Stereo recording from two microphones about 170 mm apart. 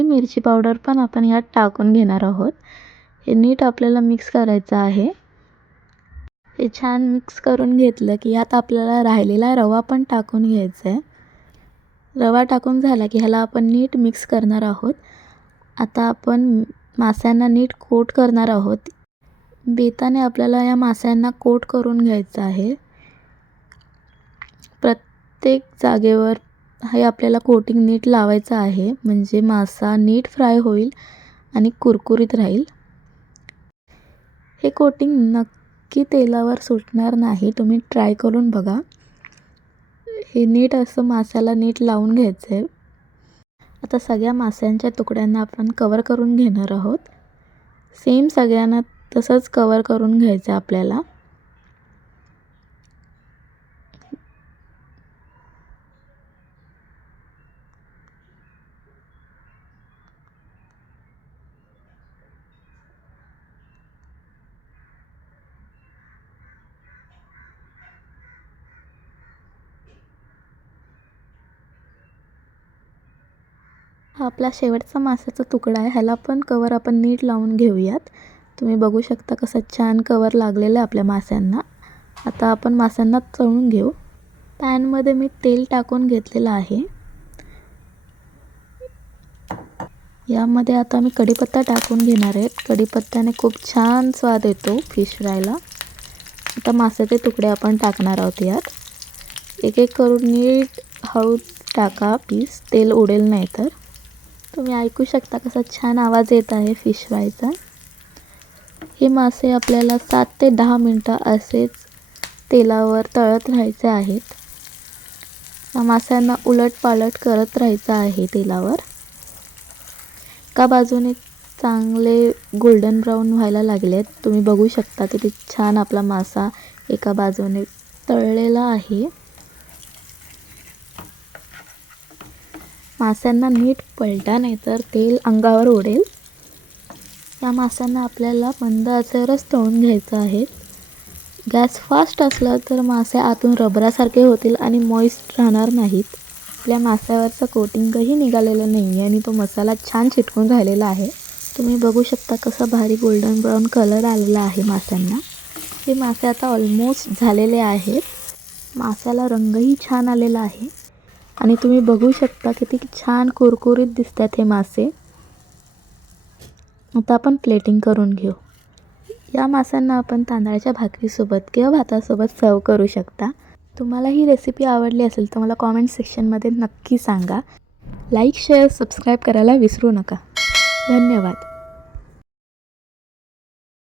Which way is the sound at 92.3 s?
20° right (ahead or behind).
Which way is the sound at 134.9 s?
15° right (ahead or behind).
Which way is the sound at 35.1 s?
10° right (ahead or behind).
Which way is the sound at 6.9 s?
25° right (ahead or behind).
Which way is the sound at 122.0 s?
20° right (ahead or behind).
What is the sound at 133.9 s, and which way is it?
Speech, 30° right (ahead or behind).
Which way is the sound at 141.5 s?
25° right (ahead or behind).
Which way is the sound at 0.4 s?
15° right (ahead or behind).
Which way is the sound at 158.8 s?
15° right (ahead or behind).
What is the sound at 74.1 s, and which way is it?
A woman's voice, 20° right (ahead or behind).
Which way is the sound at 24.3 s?
20° right (ahead or behind).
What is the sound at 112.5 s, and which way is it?
Speech, 15° right (ahead or behind).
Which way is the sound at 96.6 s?
15° right (ahead or behind).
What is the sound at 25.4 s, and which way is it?
A woman's voice, 20° right (ahead or behind).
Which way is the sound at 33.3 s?
20° right (ahead or behind).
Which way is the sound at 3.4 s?
20° right (ahead or behind).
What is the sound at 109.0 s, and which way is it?
Speech, 25° right (ahead or behind).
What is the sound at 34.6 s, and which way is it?
Speech, 20° right (ahead or behind).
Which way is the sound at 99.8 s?
20° right (ahead or behind).